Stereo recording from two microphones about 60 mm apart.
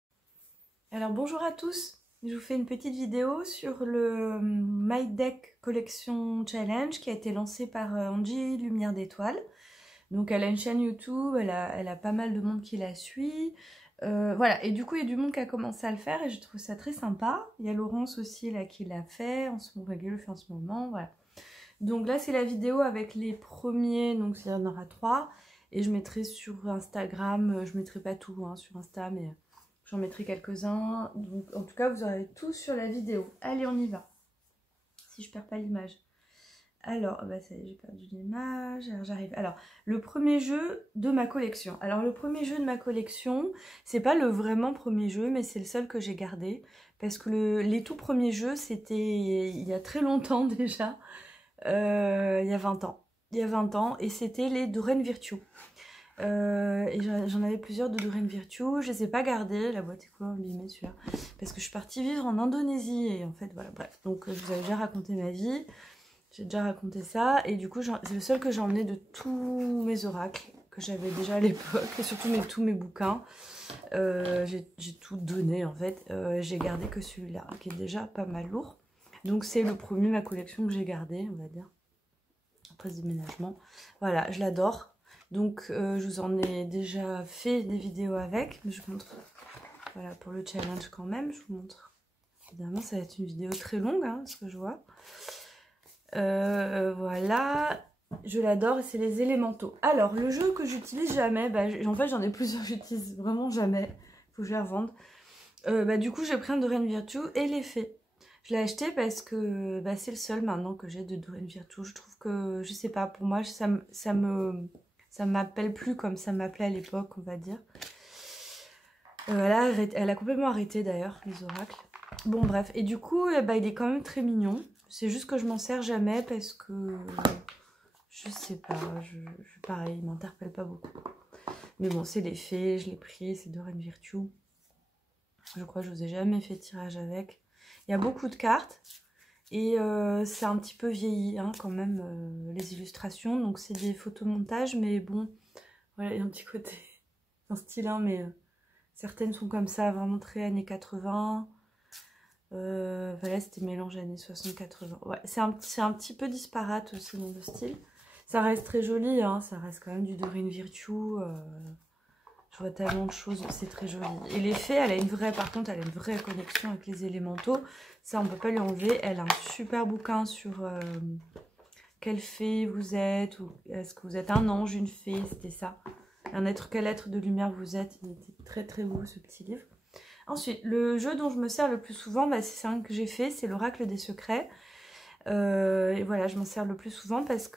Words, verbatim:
Alors bonjour à tous, je vous fais une petite vidéo sur le My Deck Collection Challenge qui a été lancé par Angie Lumière d'Étoile. Donc elle a une chaîne YouTube, elle a, elle a pas mal de monde qui la suit. Euh, voilà, et du coup il y a du monde qui a commencé à le faire et je trouve ça très sympa. Il y a Laurence aussi là qui l'a fait, en ce moment, qui le fait en ce moment, voilà. Donc là c'est la vidéo avec les premiers, donc il y en aura trois. Et je mettrai sur Instagram, je mettrai pas tout hein, sur Insta, mais j'en mettrai quelques-uns. Donc en tout cas vous aurez tout sur la vidéo. Allez on y va. Si je perds pas l'image. Alors, bah ça y est, j'ai perdu l'image, alors j'arrive. Alors, le premier jeu de ma collection. Alors, le premier jeu de ma collection, c'est pas le vraiment premier jeu, mais c'est le seul que j'ai gardé. Parce que le, les tout premiers jeux, c'était il y a très longtemps déjà. Euh, il y a vingt ans. Il y a vingt ans, et c'était les Doreen Virtue. Euh, et j'en avais plusieurs de Doreen Virtue. Je les ai pas gardés, la boîte est quoi abîmée celui-là. Parce que je suis partie vivre en Indonésie, et en fait, voilà, bref. Donc, je vous avais déjà raconté ma vie. J'ai déjà raconté ça et du coup c'est le seul que j'ai emmené de tous mes oracles que j'avais déjà à l'époque et surtout mes, tous mes bouquins. Euh, j'ai tout donné en fait. Euh, j'ai gardé que celui-là qui est déjà pas mal lourd. Donc c'est le premier de ma collection que j'ai gardé, on va dire. Après ce déménagement. Voilà, je l'adore. Donc euh, je vous en ai déjà fait des vidéos avec. Mais je vous montre. Voilà, pour le challenge quand même, je vous montre. Évidemment ça va être une vidéo très longue, hein, ce que je vois. Euh, voilà, je l'adore et c'est les élémentaux. Alors le jeu que j'utilise jamais, bah, en fait j'en ai plusieurs, j'utilise vraiment jamais, faut que je les revende. Euh, bah, du coup j'ai pris un Doreen Virtue et les fées. Je l'ai acheté parce que bah, c'est le seul maintenant que j'ai de Doreen Virtue. Je trouve que, je sais pas, pour moi ça, ça me ça m'appelle plus comme ça m'appelait à l'époque, on va dire. Euh, elle, a arrêté, elle a complètement arrêté d'ailleurs les oracles. Bon bref, et du coup eh bah, il est quand même très mignon. C'est juste que je m'en sers jamais parce que je sais pas, je, je, pareil, il m'interpelle pas beaucoup. Mais bon, c'est les fées, je l'ai pris, c'est Doreen Virtue. Je crois que je vous ai jamais fait tirage avec. Il y a beaucoup de cartes et euh, c'est un petit peu vieilli hein, quand même euh, les illustrations. Donc c'est des photomontages, mais bon, voilà, il y a un petit côté, un style, hein, mais euh, certaines sont comme ça, vraiment très années quatre-vingts. Euh, voilà, c'était mélange années soixante quatre-vingts. Ouais, c'est un, un petit peu disparate aussi dans le style. Ça reste très joli, hein, ça reste quand même du Doreen Virtue. Euh, je vois tellement de choses, c'est très joli. Et les fées, elle a une vraie, par contre, elle a une vraie connexion avec les élémentaux. Ça, on peut pas lui enlever. Elle a un super bouquin sur euh, quelle fée vous êtes, ou est-ce que vous êtes un ange, une fée, c'était ça. Un être, quel être de lumière vous êtes. Il était très très beau ce petit livre. Ensuite, le jeu dont je me sers le plus souvent, bah, c'est un que j'ai fait, c'est l'oracle des secrets. Euh, et voilà, je m'en sers le plus souvent parce que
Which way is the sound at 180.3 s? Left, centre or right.
Centre.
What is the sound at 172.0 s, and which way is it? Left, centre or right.
Speech, centre.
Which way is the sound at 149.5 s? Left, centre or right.
Centre.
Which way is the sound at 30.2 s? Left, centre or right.
Centre.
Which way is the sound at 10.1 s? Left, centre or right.
Centre.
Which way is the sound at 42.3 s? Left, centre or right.
Centre.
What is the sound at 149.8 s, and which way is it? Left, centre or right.
Speech, centre.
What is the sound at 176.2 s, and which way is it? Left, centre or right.
Speech, centre.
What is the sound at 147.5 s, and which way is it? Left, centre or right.
A woman's voice, right.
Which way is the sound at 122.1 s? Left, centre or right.
Centre.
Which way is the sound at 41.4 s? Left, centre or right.
Centre.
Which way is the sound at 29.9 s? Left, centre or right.
Left.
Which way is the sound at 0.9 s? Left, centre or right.
Centre.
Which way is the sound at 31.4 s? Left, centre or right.
Left.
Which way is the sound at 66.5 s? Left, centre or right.
Centre.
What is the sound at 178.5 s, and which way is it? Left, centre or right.
Speech, right.